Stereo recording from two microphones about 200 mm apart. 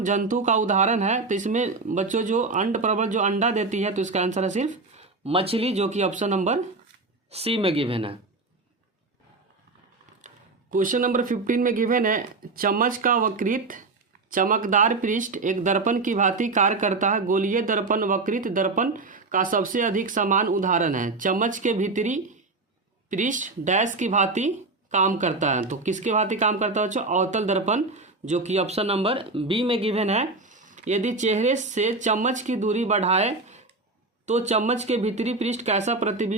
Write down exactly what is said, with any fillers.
जंतु का उदाहरण है, तो इसमें बच्चों जो अंड प्रबल जो अंडा देती है, तो इसका आंसर है सिर्फ मछली, जो कि ऑप्शन नंबर सी में गिवन है। क्वेश्चन नंबर फिफ्टीन में गिवन है, चम्मच का वक्रित चमकदार पृष्ठ एक दर्पण की भांति कार्य करता है। गोलीय दर्पण वक्रित दर्पण का सबसे अधिक समान उदाहरण है। चम्मच के भीतरी पृष्ठ डैश की भांति काम करता है, तो किसके भांति काम करता है बच्चों? अवतल दर्पण, जो कि ऑप्शन नंबर बी में गिवन है। यदि चेहरे से चम्मच की दूरी बढ़ाए तो चम्मच के भीतरी पृष्ठ कैसा प्रतिबिंब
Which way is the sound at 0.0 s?
40° right (ahead or behind).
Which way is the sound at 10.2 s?
40° right (ahead or behind).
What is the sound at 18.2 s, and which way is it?
Speech, 45° right (ahead or behind).